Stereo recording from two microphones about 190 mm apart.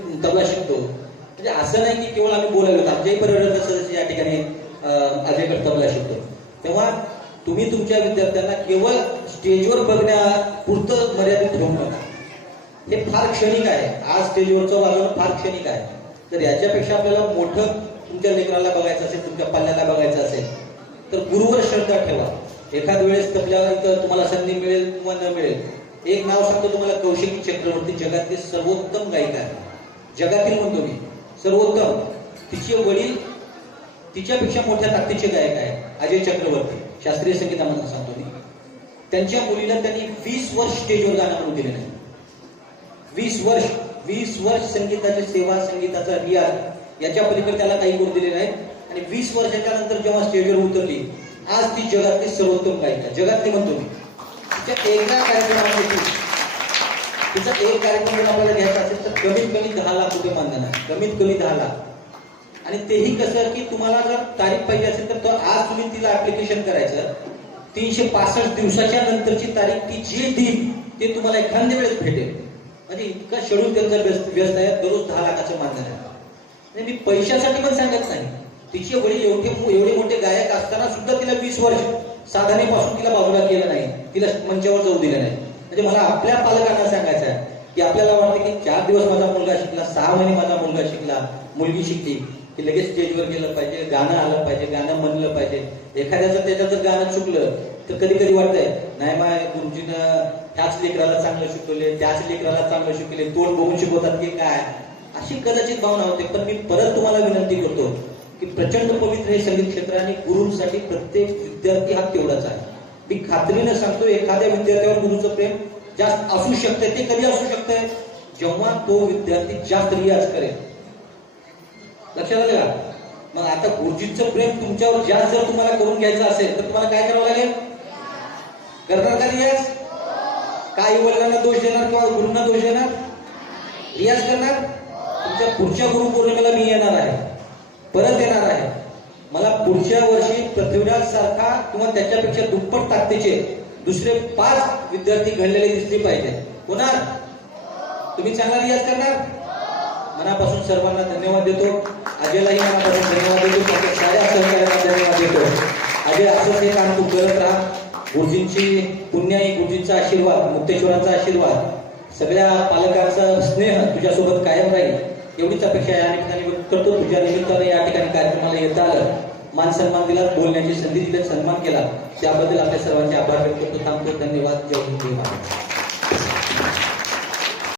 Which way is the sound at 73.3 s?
55° left (ahead or behind).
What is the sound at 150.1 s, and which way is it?
A man's voice, 55° left (ahead or behind).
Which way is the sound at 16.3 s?
55° left (ahead or behind).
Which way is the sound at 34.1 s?
55° left (ahead or behind).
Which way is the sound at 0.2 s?
55° left (ahead or behind).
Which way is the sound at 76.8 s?
55° left (ahead or behind).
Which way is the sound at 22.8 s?
55° left (ahead or behind).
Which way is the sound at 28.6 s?
55° left (ahead or behind).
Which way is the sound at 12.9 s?
55° left (ahead or behind).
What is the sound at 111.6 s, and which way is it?
Speech, 55° left (ahead or behind).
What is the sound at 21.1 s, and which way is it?
A man's voice, 55° left (ahead or behind).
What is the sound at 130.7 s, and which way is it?
Speech, 55° left (ahead or behind).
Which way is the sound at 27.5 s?
60° left (ahead or behind).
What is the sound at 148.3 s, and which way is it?
A man's voice, 55° left (ahead or behind).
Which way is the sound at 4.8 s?
55° left (ahead or behind).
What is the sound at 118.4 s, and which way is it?
Speech, 55° left (ahead or behind).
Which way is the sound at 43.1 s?
55° left (ahead or behind).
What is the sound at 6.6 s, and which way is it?
A man's voice, 55° left (ahead or behind).